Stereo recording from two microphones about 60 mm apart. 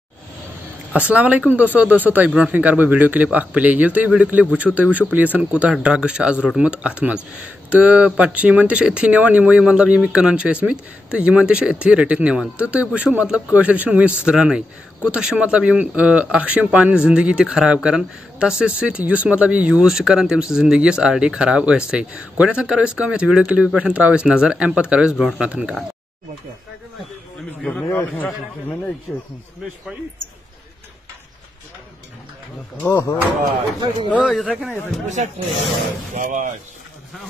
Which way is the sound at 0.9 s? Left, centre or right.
Right.